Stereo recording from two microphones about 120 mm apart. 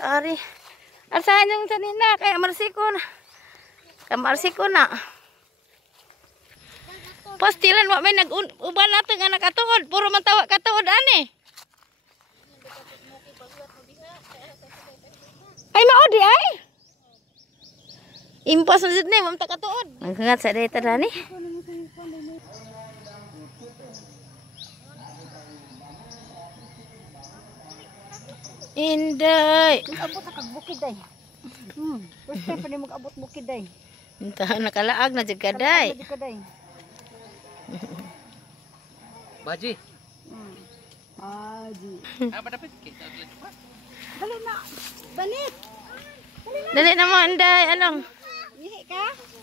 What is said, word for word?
Ari. Asahan yung sanina kaya marsiko na. Kaya marsiko na. Pastilan wa may nag-uban natin nga nakatuhod. Puro man tawa katuhod ani. Ay maudi ay. Impas na ni mam ta katuhod. Nagkangat sa data dani. Inday. Abot na kagbukid day. Hmm, first time pa ni mag-abot bukid day. Intahan nakalaag na jud kaday. Baji. Hmm. Baji. Apa dapat kita lepas? Dali na. Banit. Dali na mo Inday, anong? Ihi ka?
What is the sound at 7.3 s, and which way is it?
A woman's voice, 25° right (ahead or behind).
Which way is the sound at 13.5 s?
Centre (ahead or behind).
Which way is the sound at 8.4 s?
50° right (ahead or behind).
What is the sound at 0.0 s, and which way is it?
A woman's voice, 25° right (ahead or behind).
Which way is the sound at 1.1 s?
Centre (ahead or behind).